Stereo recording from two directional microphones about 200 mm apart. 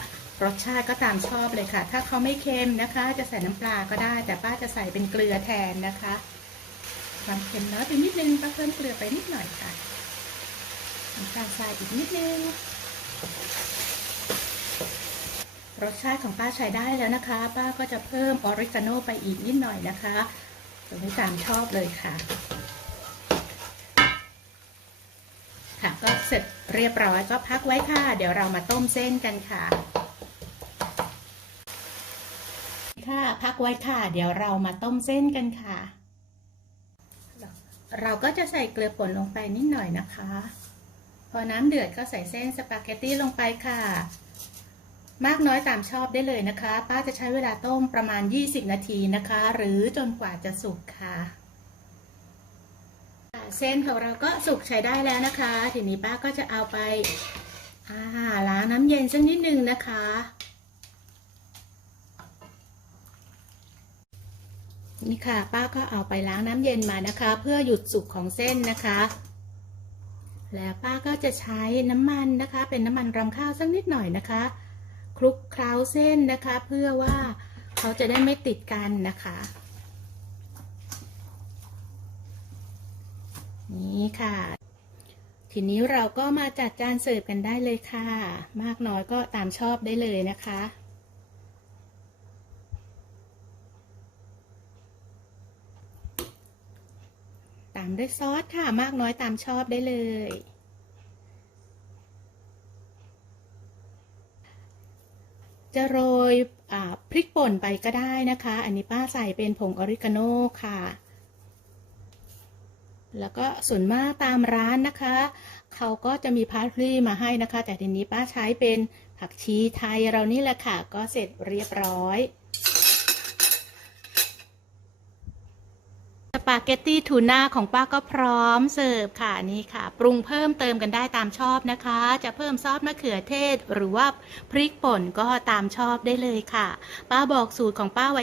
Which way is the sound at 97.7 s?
45° left (ahead or behind).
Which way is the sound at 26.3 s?
55° left (ahead or behind).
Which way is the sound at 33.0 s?
35° left (ahead or behind).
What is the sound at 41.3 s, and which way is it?
A woman's voice, 45° left (ahead or behind).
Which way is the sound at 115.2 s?
45° left (ahead or behind).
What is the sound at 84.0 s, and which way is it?
Speech, 50° left (ahead or behind).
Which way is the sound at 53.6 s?
55° left (ahead or behind).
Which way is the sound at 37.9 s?
50° left (ahead or behind).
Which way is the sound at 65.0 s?
50° left (ahead or behind).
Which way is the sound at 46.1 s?
45° left (ahead or behind).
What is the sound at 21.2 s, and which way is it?
Speech, 50° left (ahead or behind).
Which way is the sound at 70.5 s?
50° left (ahead or behind).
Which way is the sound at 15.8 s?
55° left (ahead or behind).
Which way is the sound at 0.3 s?
55° left (ahead or behind).